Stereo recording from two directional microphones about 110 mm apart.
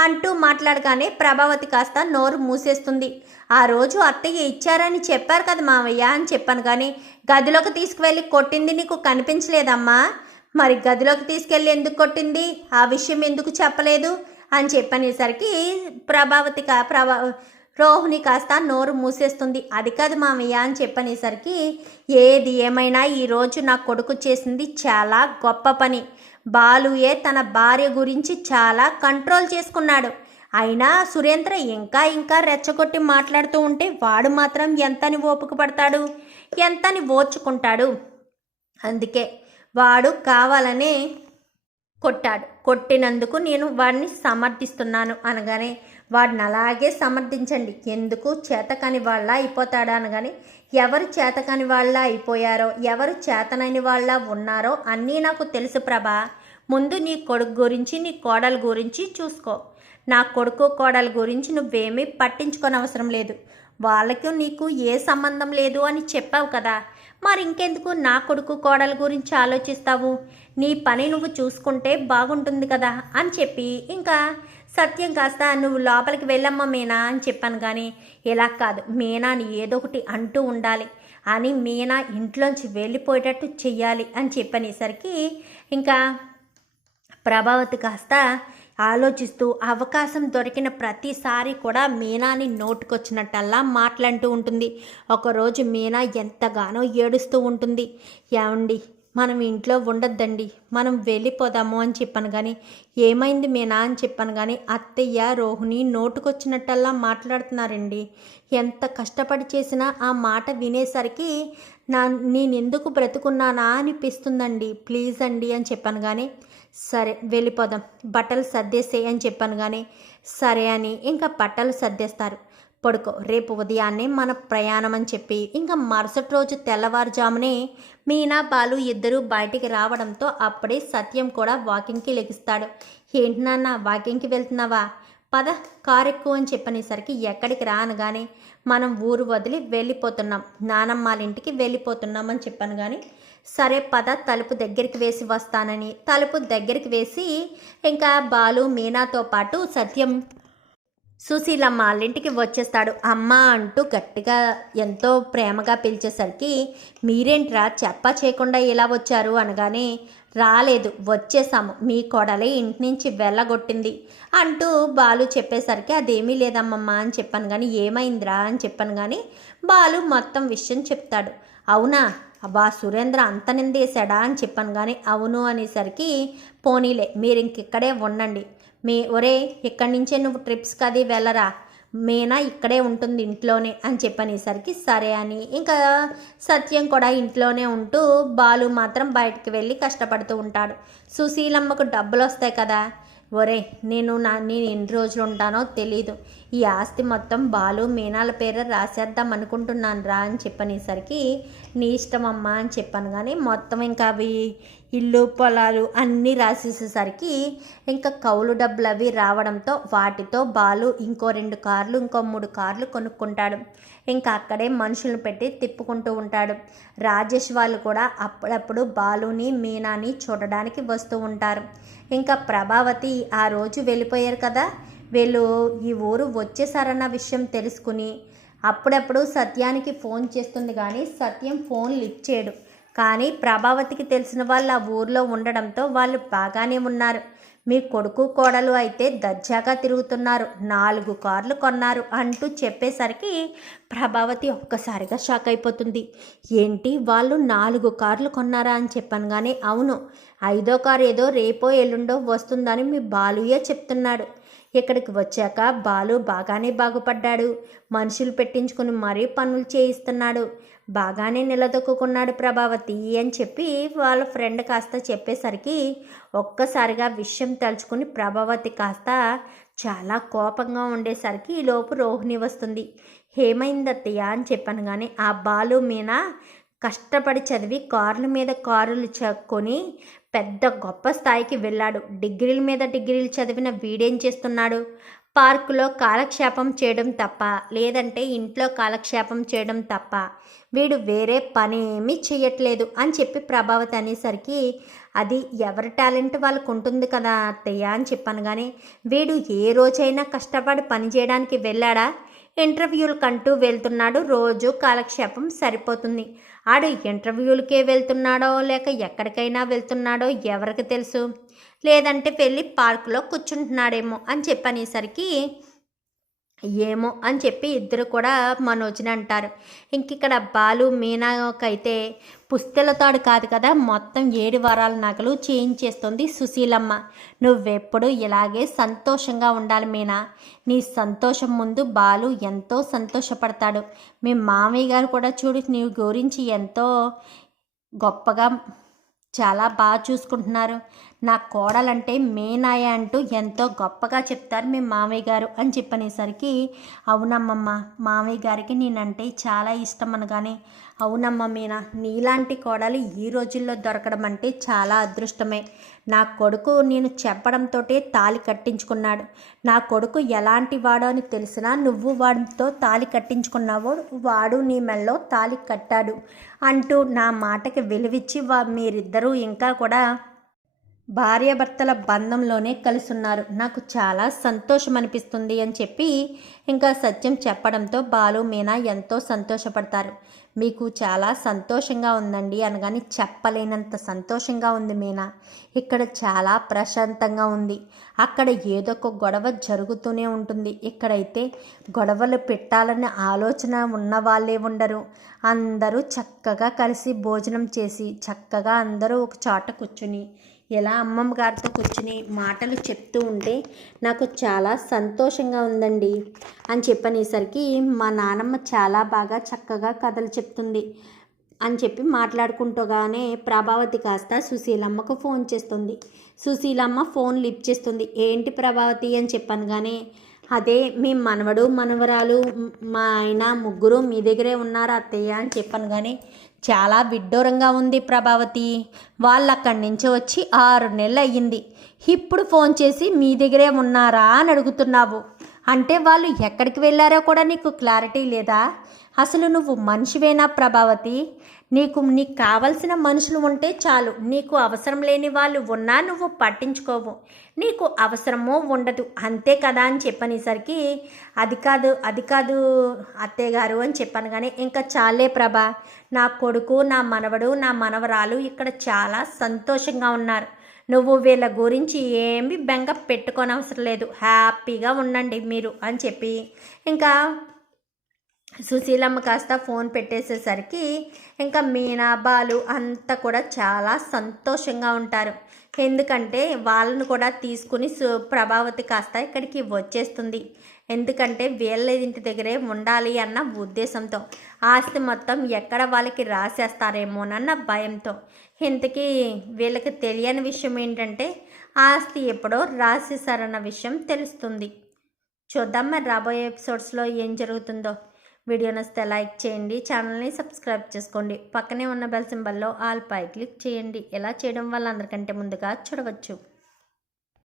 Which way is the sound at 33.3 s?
55° right (ahead or behind).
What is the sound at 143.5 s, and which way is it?
A woman's voice, 30° right (ahead or behind).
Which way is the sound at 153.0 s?
25° right (ahead or behind).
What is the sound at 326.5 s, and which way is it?
A woman's voice, 45° right (ahead or behind).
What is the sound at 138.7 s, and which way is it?
A woman's voice, 35° right (ahead or behind).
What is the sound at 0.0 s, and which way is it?
A woman's voice, 30° right (ahead or behind).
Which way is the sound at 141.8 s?
55° right (ahead or behind).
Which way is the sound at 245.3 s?
75° right (ahead or behind).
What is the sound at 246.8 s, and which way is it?
A woman's voice, 50° right (ahead or behind).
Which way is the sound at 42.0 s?
10° right (ahead or behind).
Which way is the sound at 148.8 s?
30° right (ahead or behind).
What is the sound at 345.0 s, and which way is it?
A woman's voice, 65° right (ahead or behind).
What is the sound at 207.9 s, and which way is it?
A woman's voice, 30° right (ahead or behind).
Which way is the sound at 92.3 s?
50° right (ahead or behind).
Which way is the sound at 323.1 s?
90° right.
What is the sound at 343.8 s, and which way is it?
A woman's voice, 35° right (ahead or behind).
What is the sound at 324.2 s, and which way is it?
A woman's voice, 50° right (ahead or behind).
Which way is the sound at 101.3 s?
60° right (ahead or behind).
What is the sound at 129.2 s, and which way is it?
Speech, 15° right (ahead or behind).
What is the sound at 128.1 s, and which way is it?
Speech, 15° right (ahead or behind).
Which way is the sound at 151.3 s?
20° right (ahead or behind).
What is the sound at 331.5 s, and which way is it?
A woman's voice, 40° right (ahead or behind).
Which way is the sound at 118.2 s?
25° right (ahead or behind).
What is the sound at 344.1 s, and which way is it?
A woman's voice, 15° right (ahead or behind).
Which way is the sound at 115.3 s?
30° right (ahead or behind).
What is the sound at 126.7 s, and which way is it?
A woman's voice, 30° right (ahead or behind).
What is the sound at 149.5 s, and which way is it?
Speech, 50° right (ahead or behind).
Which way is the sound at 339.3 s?
35° right (ahead or behind).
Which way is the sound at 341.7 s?
45° right (ahead or behind).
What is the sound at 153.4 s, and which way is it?
A woman's voice, 55° right (ahead or behind).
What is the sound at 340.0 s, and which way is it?
A woman's voice, 70° right (ahead or behind).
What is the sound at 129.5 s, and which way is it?
A woman's voice, 35° right (ahead or behind).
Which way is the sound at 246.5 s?
35° right (ahead or behind).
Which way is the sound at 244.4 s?
10° left (ahead or behind).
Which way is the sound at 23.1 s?
20° right (ahead or behind).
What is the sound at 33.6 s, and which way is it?
A woman's voice, 45° right (ahead or behind).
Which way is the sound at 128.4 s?
5° right (ahead or behind).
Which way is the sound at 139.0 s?
50° right (ahead or behind).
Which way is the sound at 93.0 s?
65° right (ahead or behind).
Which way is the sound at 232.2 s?
25° right (ahead or behind).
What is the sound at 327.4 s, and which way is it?
A woman's voice, 75° right (ahead or behind).